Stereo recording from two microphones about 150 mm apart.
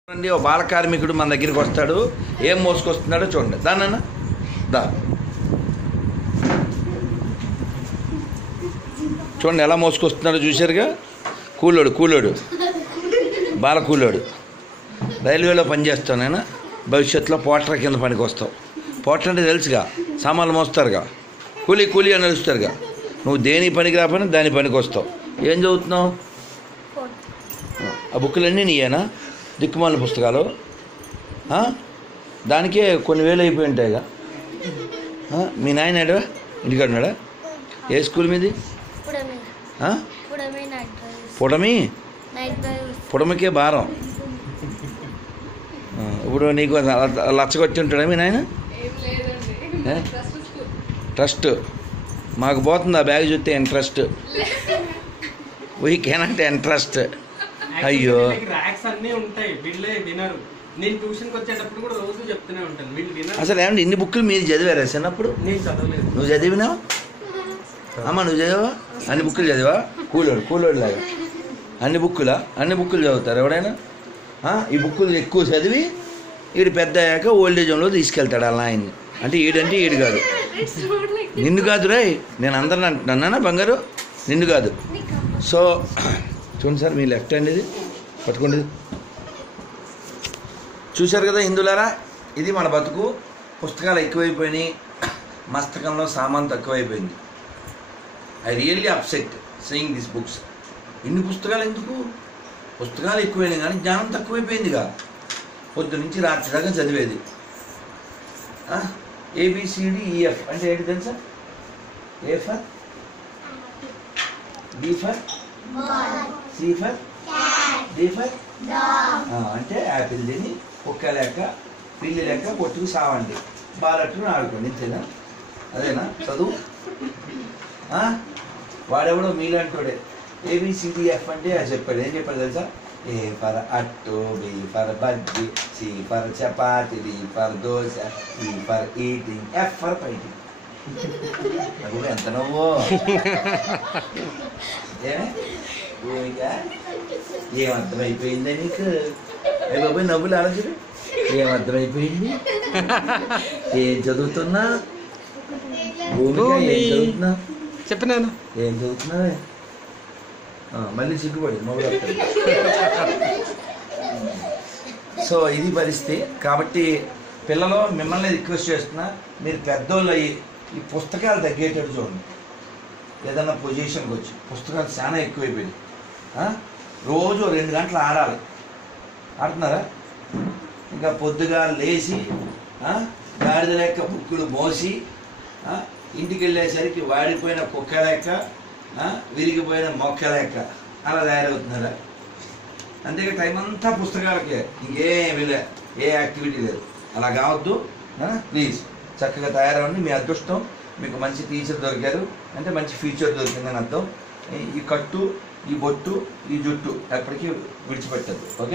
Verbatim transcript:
ఓ బాల కార్మికుడు మన దగ్గరికి వస్తాడు, ఏం మోసుకొస్తున్నాడో చూడండి. దానన్న దా చూడండి ఎలా మోసుకొస్తున్నాడో చూశారుగా. కూలోడు కూలోడు బాల కూలోడు. రైల్వేలో పనిచేస్తాను నేను, భవిష్యత్తులో పోటర్ కింద పనికి వస్తావు. పోటర్ అంటే తెలుసుగా, సామాన్లు మోస్తారుగా, కూలీ కూలీ అని తెలుస్తారుగా. నువ్వు దేని పనికి రాకపోయినా దాని పనికి వస్తావు. ఏం చదువుతున్నావు? ఆ బుక్కులన్నీ నీయేనా? దిక్కుమాల పుస్తకాలు దానికే కొన్ని వేలు అయిపోయి ఉంటాయిగా. మీ నాయనాడా ఇంటికాడున్నాడా? ఏ స్కూల్ మీది? పుడమి పుడమికే భారం. ఇప్పుడు నీకు లచ్చగొచ్చి ఉంటాడా మీ నాయన? ట్రస్ట్ మాకు పోతుంది ఆ బ్యాగ్ చూస్తే ఇంట్రెస్ట్. We cannot interest. అయ్యో అసలు ఏమంటే ఇన్ని బుక్కులు మీరు చదివారా చిన్నప్పుడు? నువ్వు చదివినావు అమ్మ? నువ్వు చదివా? అన్ని బుక్కులు చదివా? కూలోడు కూలోడు లాగా అన్ని బుక్కులా? అన్ని బుక్కులు చదువుతారు ఎవడైనా? ఈ బుక్కులు ఎక్కువ చదివి వీడు పెద్ద అయ్యాక ఓల్డేజ్ హోమ్లో తీసుకెళ్తాడు అలా ఆయన్ని. అంటే ఈడంటే ఈడు కాదు, నిన్ను కాదు రాయ్, నేను అందరిని అంటున్నానా బంగారు, నిన్ను కాదు. సో చూడండి సార్, మీ లెఫ్ట్ హ్యాండ్ ఇది పట్టుకోండి. చూశారు కదా హిందువులారా, ఇది మన బతుకు. పుస్తకాలు ఎక్కువైపోయినాయి, మస్తకంలో సామాన్ తక్కువైపోయింది. I really upset saying this books. ఇన్ని పుస్తకాలు ఎందుకు? పుస్తకాలు ఎక్కువైనాయి కానీ జ్ఞానం తక్కువైపోయిందిగా. పొద్దు నుంచి రాత్రి దాకా చదివేది. ఏబిసిడి ఈఎఫ్ అంటే ఏంటి తెలుసా? A for B for C for D for అంటే యాపిల్ తిని కుక్క లేక పిల్లి లేక కొట్టుకు సావండి, బాలట్టును ఆడుకోండి, ఇంతేనా? అదేనా చదువు? వాడెవడో మీలాంటోడే ఏబిసిడిఎఫ్ అంటే చెప్పాడు. ఏం చెప్పాడు తెలుసా? ఏ ఫర్ అట్టు, B for bajji, C for chapati, D for dosa, ఈ for eating, F for fighting. నువ్వు ఎంత నవ్వు ఏమే ఏమర్థమైపోయిందా నీకు? అయ్యి బాబాయ్ నవ్వులు ఆలోచన. ఏమర్థమైపోయింది? ఏం చదువుతున్నా? భూమిక ఏం చదువుతున్నా? చెప్పినా ఏం చదువుతున్నావే? మళ్ళీ సిగ్గుపడి నవ్వులు. సో ఇది పరిస్థితి. కాబట్టి పిల్లలు మిమ్మల్ని రిక్వెస్ట్ చేస్తున్నా, మీరు పెద్దోళ్ళు అయ్యి ఈ పుస్తకాలు తగ్గేటట్టు చూడండి. ఏదన్నా పొజిషన్కి వచ్చి పుస్తకాలు చాలా ఎక్కువైపోయింది. రోజు రెండు గంటలు ఆడాలి. ఆడుతున్నారా? ఇంకా పొద్దుగా లేచి గాడిద లెక్క బుక్కులు మోసి ఇంటికి వెళ్ళేసరికి వాడిపోయిన కుక్క లెక్క, విరిగిపోయిన మొక్క లెక్క అలా తయారవుతున్నారా? అంతేగా టైం అంతా పుస్తకాలకే, ఇంకేం వెళ్ళే ఏ యాక్టివిటీ లేదు. అలా కావద్దు ప్లీజ్. చక్కగా తయారవ్వండి. మీ అదృష్టం, మీకు మంచి టీచర్ దొరికారు అంటే మంచి ఫ్యూచర్ దొరికిందని అర్థం. ఈ కట్టు, ఈ బొట్టు, ఈ జుట్టు ఎప్పటికీ విడిచిపెట్టద్దు. ఓకే.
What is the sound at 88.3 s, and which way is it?
Speech, 70° left (ahead or behind).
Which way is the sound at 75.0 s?
25° left (ahead or behind).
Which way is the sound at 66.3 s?
10° left (ahead or behind).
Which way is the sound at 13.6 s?
5° left (ahead or behind).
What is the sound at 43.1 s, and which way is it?
A man's voice, centre (ahead or behind).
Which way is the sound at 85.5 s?
20° left (ahead or behind).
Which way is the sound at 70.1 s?
25° left (ahead or behind).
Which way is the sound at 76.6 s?
10° left (ahead or behind).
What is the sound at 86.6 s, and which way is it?
Speech, 75° left (ahead or behind).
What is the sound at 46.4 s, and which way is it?
A man's voice, centre (ahead or behind).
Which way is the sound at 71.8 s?
10° left (ahead or behind).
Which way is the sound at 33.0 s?
5° right (ahead or behind).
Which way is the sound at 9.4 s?
5° left (ahead or behind).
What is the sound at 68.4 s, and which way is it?
A man's voice, 10° left (ahead or behind).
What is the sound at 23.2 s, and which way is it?
A man's voice, 5° left (ahead or behind).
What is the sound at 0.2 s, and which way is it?
A man's voice, 5° left (ahead or behind).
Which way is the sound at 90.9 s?
10° left (ahead or behind).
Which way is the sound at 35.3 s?
5° left (ahead or behind).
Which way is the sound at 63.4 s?
10° left (ahead or behind).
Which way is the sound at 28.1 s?
5° left (ahead or behind).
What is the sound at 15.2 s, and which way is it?
A man's voice, 5° left (ahead or behind).